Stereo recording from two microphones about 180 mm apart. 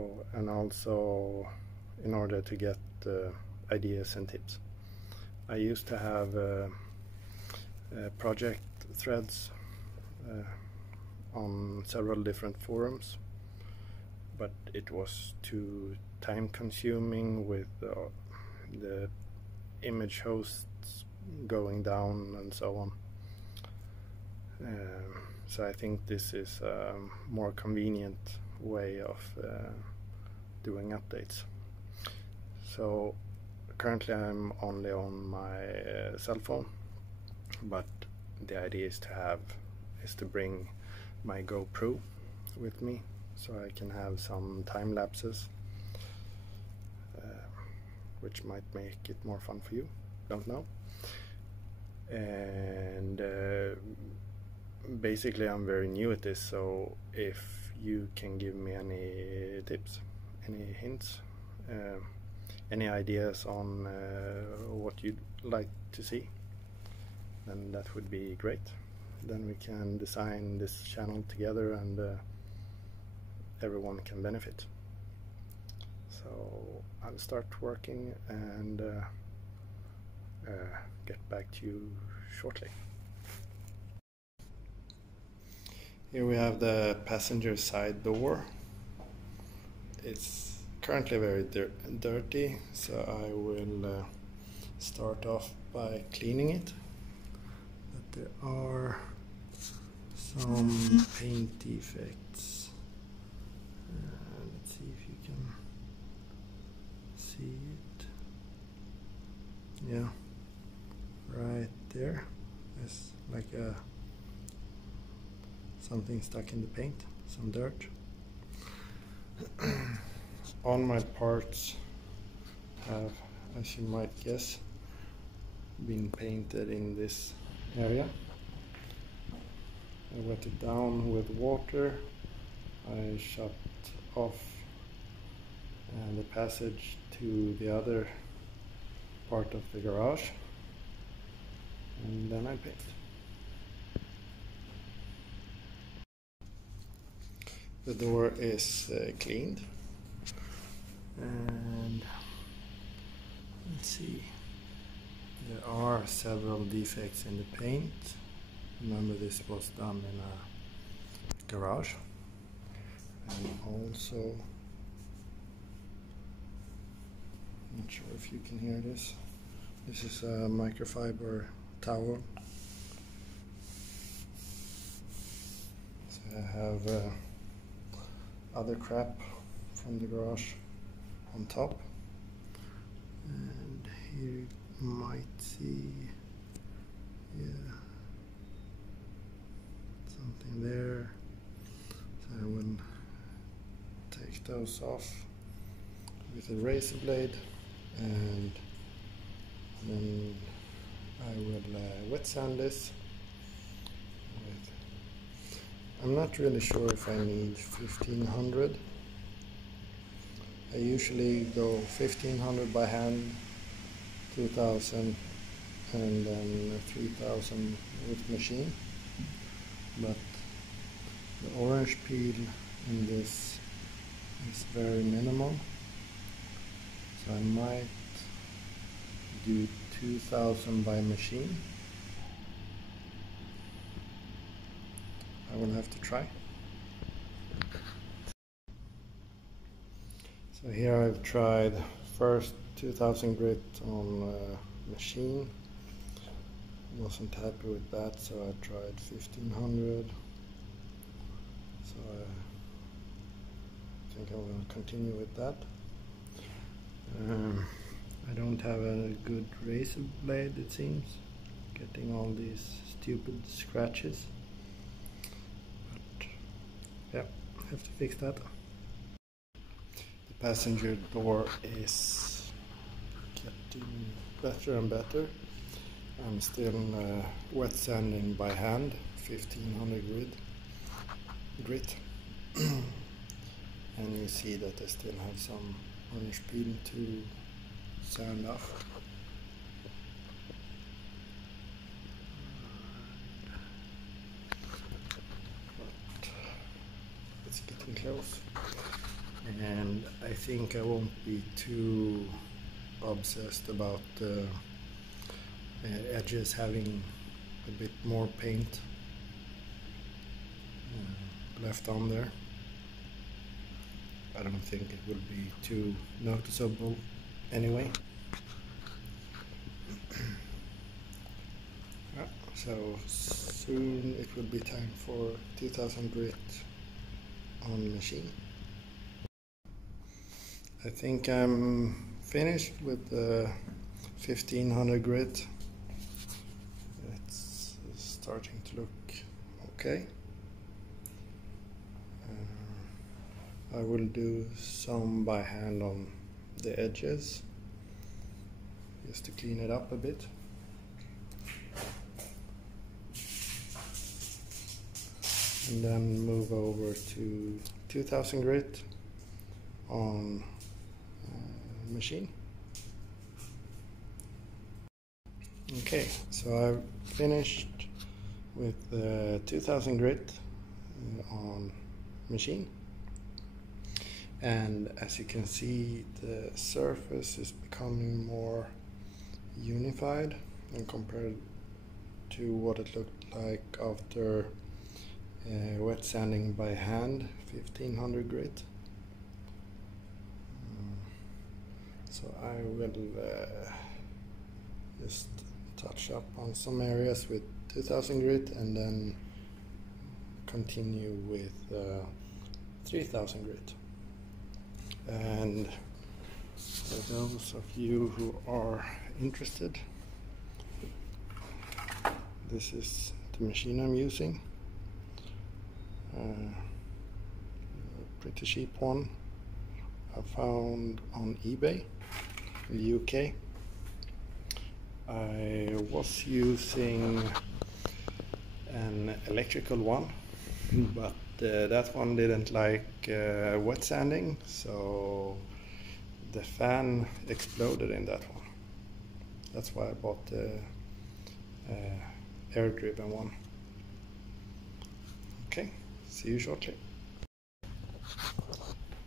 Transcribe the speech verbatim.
and also in order to get uh, ideas and tips. I used to have uh, uh, project threads uh, on several different forums, but it was too time consuming with uh, the image hosts going down and so on. Uh, so I think this is a more convenient way of uh, doing updates. So currently I'm only on my uh, cell phone, but the idea is to have is to bring my GoPro with me so I can have some time lapses, uh, which might make it more fun for you, don't know. And uh, basically I'm very new at this, so if you can give me any tips, any hints, uh, any ideas on uh, what you'd like to see, then that would be great. Then we can design this channel together and uh, everyone can benefit. So I'll start working and uh, uh, get back to you shortly. Here we have the passenger side door. It's currently very dir dirty, so I will uh, start off by cleaning it. But there are some paint defects. Uh, let's see if you can see it. Yeah, right there. There's like a something stuck in the paint, some dirt. On my parts have, as you might guess, been painted in this area. I wet it down with water. I shut off uh, the passage to the other part of the garage, and then I paint. The door is uh, cleaned, and let's see, there are several defects in the paint. Remember, this was done in a garage, and also, not sure if you can hear this, this is a microfiber towel. So I have uh, other crap from the garage on top, and here you might see, yeah, something there. So I will take those off with a razor blade, and then I will uh, wet sand this. I'm not really sure if I need fifteen hundred. I usually go fifteen hundred by hand, two thousand, and then three thousand with machine. But the orange peel in this is very minimal, so I might do two thousand by machine. I will have to try. So here I've tried first two thousand grit on uh, machine. Wasn't happy with that, so I tried fifteen hundred. So I think I will continue with that. Um, I don't have a good razor blade, it seems. Getting all these stupid scratches. But yeah, I have to fix that. The passenger door is getting better and better. I'm still uh, wet sanding by hand, fifteen hundred grit. grit. And you see that I still have some orange peel to sand off. But it's getting close. And I think I won't be too obsessed about the uh, edges having a bit more paint uh, left on there. I don't think it will be too noticeable anyway. Yeah, so soon it will be time for two thousand grit on machine. I think I'm finished with the fifteen hundred grit. It's starting to look okay. I will do some by hand on the edges, just to clean it up a bit. And then move over to two thousand grit on uh, machine. Okay, so I've finished with uh, two thousand grit uh, on machine. And as you can see, the surface is becoming more unified and compared to what it looked like after uh, wet sanding by hand, fifteen hundred grit. Um, so I will uh, just touch up on some areas with two thousand grit and then continue with uh, three thousand grit. And for those of you who are interested, this is the machine I'm using. Uh, a pretty cheap one I found on eBay in the U K. I was using an electrical one, but Uh, that one didn't like uh, wet sanding, so the fan exploded in that one. That's why I bought the uh, air driven one. Okay, see you shortly.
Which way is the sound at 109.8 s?
5° right (ahead or behind).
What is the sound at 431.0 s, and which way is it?
Speech, 20° right (ahead or behind).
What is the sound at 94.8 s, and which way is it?
Speech, 5° right (ahead or behind).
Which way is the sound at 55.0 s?
10° left (ahead or behind).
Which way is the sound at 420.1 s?
5° left (ahead or behind).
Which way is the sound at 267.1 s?
10° right (ahead or behind).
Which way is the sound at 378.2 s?
5° right (ahead or behind).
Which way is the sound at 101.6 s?
Centre (ahead or behind).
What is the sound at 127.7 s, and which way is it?
Speech, 30° right (ahead or behind).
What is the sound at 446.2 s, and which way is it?
Speech, centre (ahead or behind).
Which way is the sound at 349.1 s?
5° left (ahead or behind).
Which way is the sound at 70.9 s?
15° left (ahead or behind).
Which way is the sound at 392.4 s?
25° right (ahead or behind).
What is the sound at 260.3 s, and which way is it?
Speech, 10° right (ahead or behind).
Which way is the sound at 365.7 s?
Centre (ahead or behind).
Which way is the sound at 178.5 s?
15° left (ahead or behind).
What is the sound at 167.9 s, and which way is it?
Speech, 10° left (ahead or behind).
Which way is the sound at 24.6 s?
10° left (ahead or behind).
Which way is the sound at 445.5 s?
Centre (ahead or behind).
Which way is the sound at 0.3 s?
15° left (ahead or behind).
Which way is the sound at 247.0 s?
Centre (ahead or behind).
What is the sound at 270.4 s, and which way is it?
Speech, 15° right (ahead or behind).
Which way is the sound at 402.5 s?
15° right (ahead or behind).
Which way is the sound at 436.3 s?
5° right (ahead or behind).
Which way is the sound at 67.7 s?
10° left (ahead or behind).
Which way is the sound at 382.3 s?
5° right (ahead or behind).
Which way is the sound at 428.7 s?
10° right (ahead or behind).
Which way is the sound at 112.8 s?
5° right (ahead or behind).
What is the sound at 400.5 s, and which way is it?
Speech, 15° right (ahead or behind).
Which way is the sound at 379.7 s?
Centre (ahead or behind).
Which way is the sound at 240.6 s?
Centre (ahead or behind).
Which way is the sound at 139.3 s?
10° right (ahead or behind).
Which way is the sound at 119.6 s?
Centre (ahead or behind).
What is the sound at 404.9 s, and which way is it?
Speech, 5° right (ahead or behind).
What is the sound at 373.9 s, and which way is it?
Speech, 10° right (ahead or behind).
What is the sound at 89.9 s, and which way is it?
Speech, 5° right (ahead or behind).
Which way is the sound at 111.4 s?
5° right (ahead or behind).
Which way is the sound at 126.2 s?
5° right (ahead or behind).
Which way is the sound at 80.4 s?
15° left (ahead or behind).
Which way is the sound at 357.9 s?
Centre (ahead or behind).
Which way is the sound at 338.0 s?
Centre (ahead or behind).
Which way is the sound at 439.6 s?
5° right (ahead or behind).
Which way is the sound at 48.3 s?
15° left (ahead or behind).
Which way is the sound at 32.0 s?
10° left (ahead or behind).